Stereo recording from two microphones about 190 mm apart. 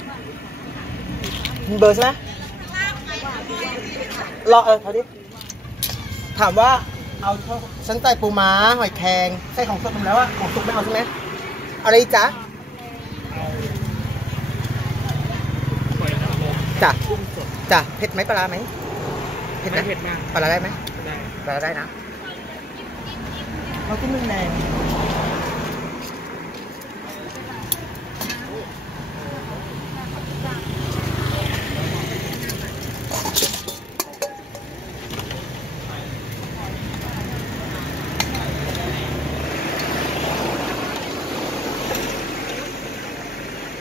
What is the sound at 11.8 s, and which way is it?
Speech, 20° right (ahead or behind).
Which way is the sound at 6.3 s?
15° right (ahead or behind).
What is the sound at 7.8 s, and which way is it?
A woman's voice, 20° right (ahead or behind).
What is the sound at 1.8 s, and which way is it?
Speech, 10° right (ahead or behind).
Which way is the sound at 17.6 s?
10° right (ahead or behind).